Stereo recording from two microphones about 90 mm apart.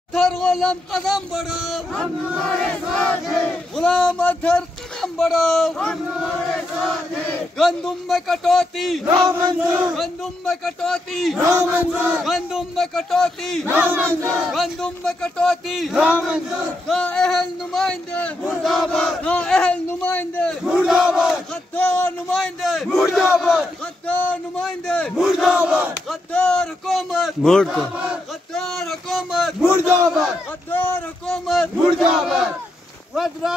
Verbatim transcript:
अत्थर गुलाम कदम बढ़ाओ, हम तुम्हारे साथ हैं। गुलाम अत्थर कदम बढ़ाओ, हम तुम्हारे साथ हैं। गंदुम में कटौती नामंजूर, गंदुम में कटौती नामंजूर, गंदुम में कटौती नामंजूर, गंदुम में कटौती नामंजूर। नाअहल नुमाइंदे मुर्दाबाद, नाअहल नुमाइंदे मुर्दाबाद, गद्दार नुमाइंदे मुर्दाबाद, गद्दार नुमाइंदे मुर्दाबाद, गद्दार हुकूमत मुर्दाबाद, गद्दार हुकूमत मुर्दाबाद, गद्दार हुकूमत मुर्दाबाद।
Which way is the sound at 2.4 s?
10° left (ahead or behind).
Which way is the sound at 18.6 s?
5° left (ahead or behind).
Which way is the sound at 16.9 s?
10° left (ahead or behind).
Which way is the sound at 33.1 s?
5° right (ahead or behind).